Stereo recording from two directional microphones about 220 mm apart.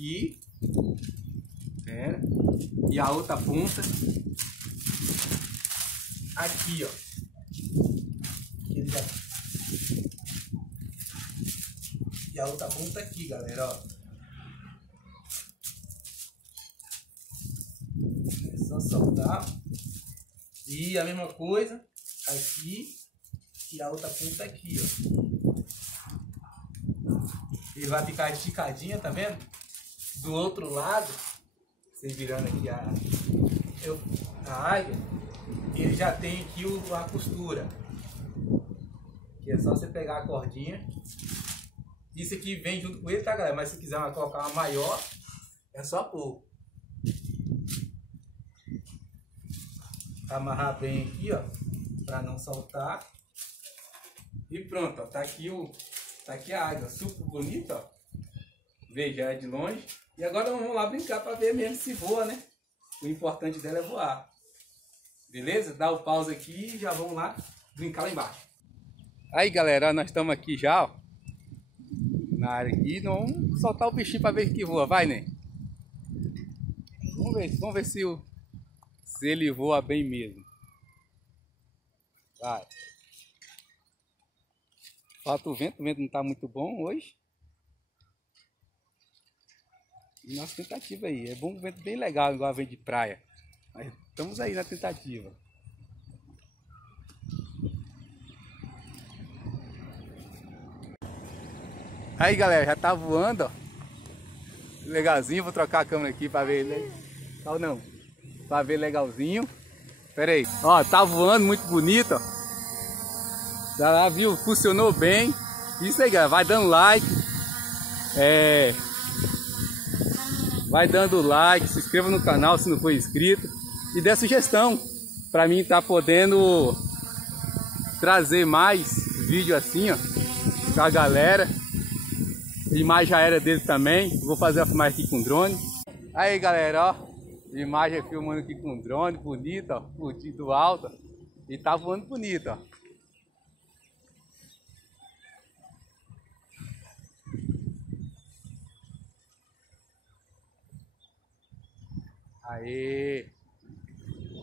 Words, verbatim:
aqui, pera, e a outra ponta aqui, ó. E a outra ponta aqui, galera, ó. É só soltar. E a mesma coisa aqui e a outra ponta aqui, ó. Ele vai ficar esticadinha, tá vendo? Do outro lado, vocês virando aqui a, eu, a águia, ele já tem aqui o, a costura. Que é só você pegar a cordinha. Isso aqui vem junto com ele, tá, galera? Mas se quiser uma, colocar uma maior, é só pôr. Amarrar bem aqui, ó, pra não soltar. E pronto, ó, tá aqui o, tá aqui a águia, super bonita, ó. Veja de longe. E agora vamos lá brincar pra ver mesmo se voa, né? O importante dela é voar. Beleza? Dá o pause aqui e já vamos lá brincar lá embaixo. Aí, galera, nós estamos aqui já, ó, na área aqui. Vamos soltar o bichinho para ver que voa, vai, né? Vamos ver, vamos ver se, o, se ele voa bem mesmo. Vai. Falta o vento, o vento não está muito bom hoje. E nossa tentativa aí, é bom, um vento bem legal, igual vem de praia. Mas estamos aí na tentativa. Aí, galera, já tá voando, ó. Legalzinho, vou trocar a câmera aqui pra ver legal, não, pra ver legalzinho. Pera aí, ó, tá voando muito bonito, ó. Já viu, funcionou bem. Isso aí, galera, vai dando like, é, vai dando like, se inscreva no canal se não for inscrito e dê sugestão pra mim tá podendo trazer mais vídeo assim, ó, pra galera. Imagem aérea dele também. Vou fazer a filmagem aqui com drone. Aí, galera, ó. Imagem filmando aqui com drone, bonita, ó. Do alto. Ó. E tá voando bonito, ó. Aí.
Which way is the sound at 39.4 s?
5° left (ahead or behind).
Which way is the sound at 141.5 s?
5° right (ahead or behind).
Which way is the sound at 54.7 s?
5° right (ahead or behind).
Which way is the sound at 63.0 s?
Centre (ahead or behind).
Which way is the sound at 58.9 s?
Centre (ahead or behind).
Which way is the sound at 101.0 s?
40° left (ahead or behind).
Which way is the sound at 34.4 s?
5° left (ahead or behind).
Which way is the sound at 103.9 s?
20° left (ahead or behind).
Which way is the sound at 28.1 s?
5° right (ahead or behind).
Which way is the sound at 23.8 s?
Centre (ahead or behind).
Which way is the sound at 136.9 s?
20° left (ahead or behind).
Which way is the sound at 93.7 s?
15° right (ahead or behind).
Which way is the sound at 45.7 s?
10° left (ahead or behind).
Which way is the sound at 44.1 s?
Centre (ahead or behind).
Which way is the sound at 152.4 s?
5° right (ahead or behind).